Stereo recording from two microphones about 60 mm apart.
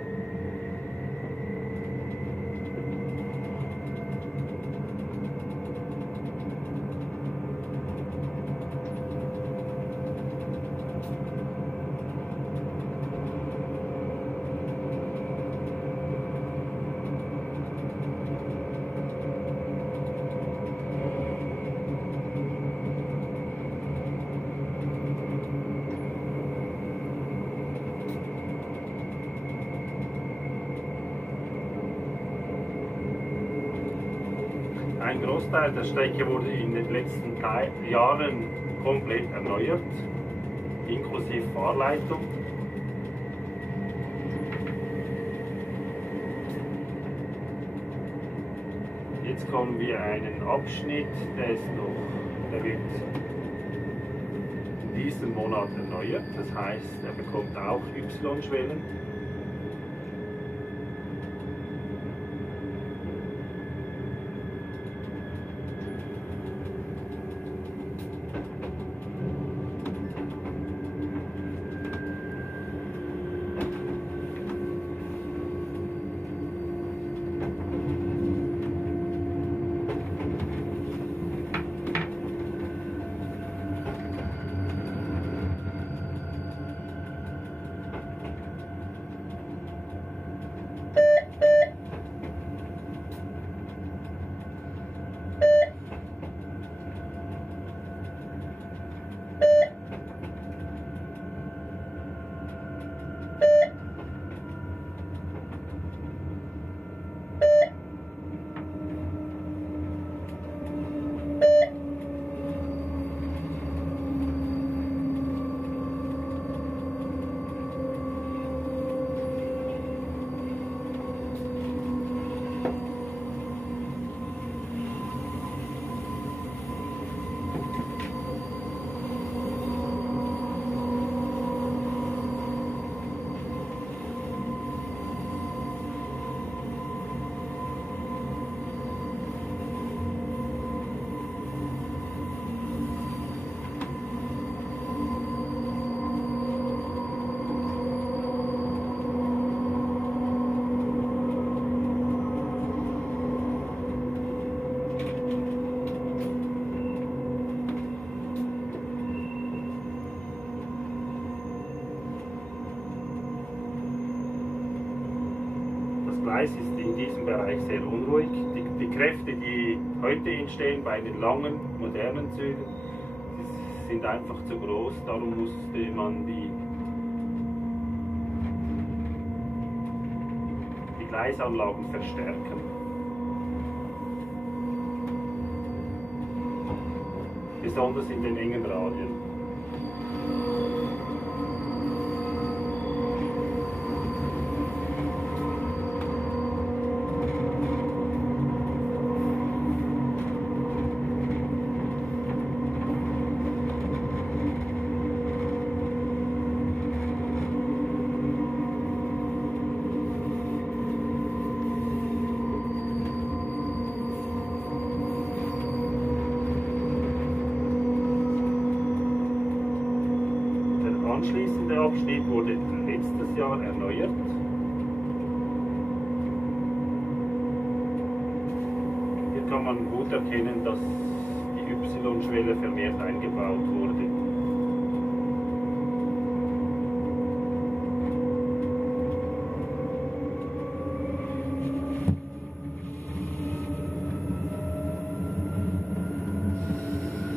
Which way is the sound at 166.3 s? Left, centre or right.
Centre.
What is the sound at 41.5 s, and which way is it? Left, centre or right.
Speech, centre.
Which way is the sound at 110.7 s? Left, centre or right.
Centre.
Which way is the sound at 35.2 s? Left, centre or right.
Centre.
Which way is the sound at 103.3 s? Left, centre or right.
Centre.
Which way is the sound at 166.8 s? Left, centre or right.
Left.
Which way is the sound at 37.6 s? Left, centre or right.
Centre.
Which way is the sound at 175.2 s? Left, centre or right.
Centre.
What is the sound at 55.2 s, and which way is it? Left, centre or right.
Speech, centre.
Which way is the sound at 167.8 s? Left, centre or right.
Centre.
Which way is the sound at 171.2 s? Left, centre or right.
Left.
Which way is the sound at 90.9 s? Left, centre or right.
Centre.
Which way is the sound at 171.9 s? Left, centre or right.
Centre.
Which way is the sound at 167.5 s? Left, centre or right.
Centre.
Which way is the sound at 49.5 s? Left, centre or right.
Centre.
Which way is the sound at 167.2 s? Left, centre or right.
Centre.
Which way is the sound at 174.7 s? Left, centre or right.
Left.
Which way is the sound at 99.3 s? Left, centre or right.
Centre.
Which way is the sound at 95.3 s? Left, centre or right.
Centre.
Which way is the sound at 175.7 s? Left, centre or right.
Left.